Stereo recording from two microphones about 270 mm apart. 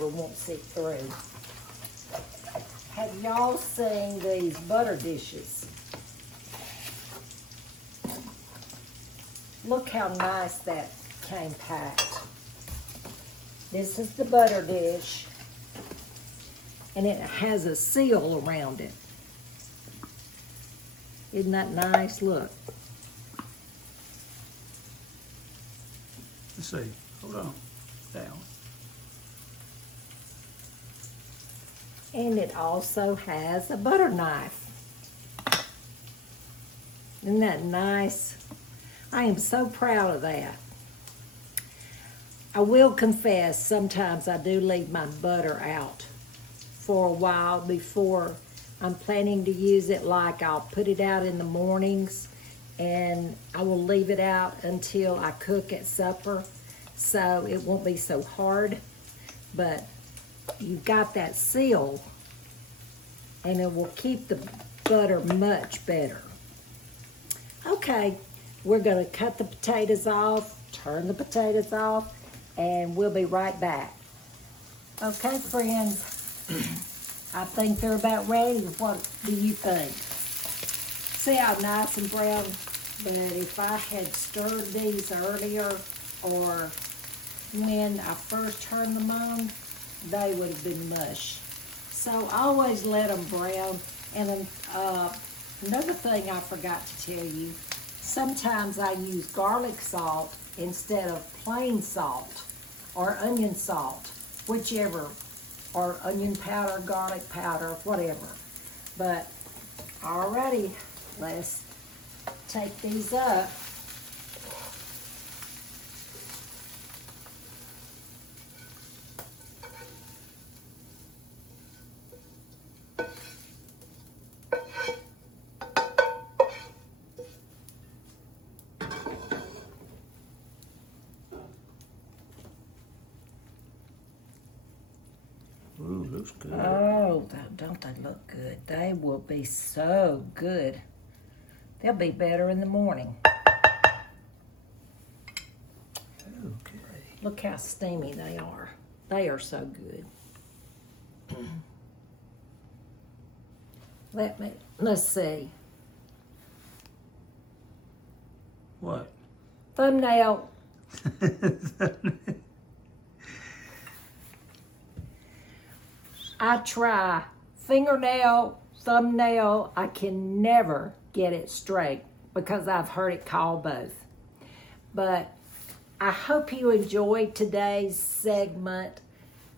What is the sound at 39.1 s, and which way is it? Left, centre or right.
Speech, left.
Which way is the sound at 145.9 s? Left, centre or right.
Centre.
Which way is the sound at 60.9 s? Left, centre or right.
Left.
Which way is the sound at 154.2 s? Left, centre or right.
Centre.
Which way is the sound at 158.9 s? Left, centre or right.
Centre.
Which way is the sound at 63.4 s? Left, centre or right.
Left.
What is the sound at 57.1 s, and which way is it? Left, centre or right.
Speech, left.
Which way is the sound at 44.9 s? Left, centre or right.
Left.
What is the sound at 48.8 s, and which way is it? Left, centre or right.
Speech, left.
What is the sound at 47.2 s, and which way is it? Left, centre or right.
Speech, left.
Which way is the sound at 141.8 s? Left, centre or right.
Left.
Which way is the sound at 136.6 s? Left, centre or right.
Left.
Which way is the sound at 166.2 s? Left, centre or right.
Centre.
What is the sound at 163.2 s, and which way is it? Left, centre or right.
Snort, centre.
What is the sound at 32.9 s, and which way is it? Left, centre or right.
Speech, left.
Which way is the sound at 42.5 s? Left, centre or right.
Left.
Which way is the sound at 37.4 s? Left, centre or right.
Left.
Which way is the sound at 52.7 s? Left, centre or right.
Left.